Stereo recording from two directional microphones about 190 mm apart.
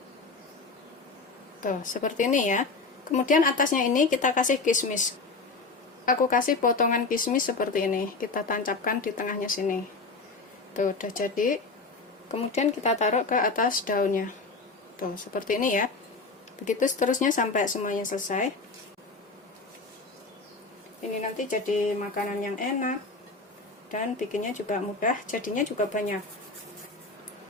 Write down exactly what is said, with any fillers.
Tuh, seperti ini ya. Kemudian atasnya ini kita kasih kismis. Aku kasih potongan kismis seperti ini. Kita tancapkan di tengahnya sini. Tuh, udah jadi. Kemudian kita taruh ke atas daunnya. Tuh, seperti ini ya. Begitu seterusnya sampai semuanya selesai. Ini nanti jadi makanan yang enak. Dan bikinnya juga mudah, jadinya juga banyak.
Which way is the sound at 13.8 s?
45° left (ahead or behind).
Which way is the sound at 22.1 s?
45° left (ahead or behind).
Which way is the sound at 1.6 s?
45° left (ahead or behind).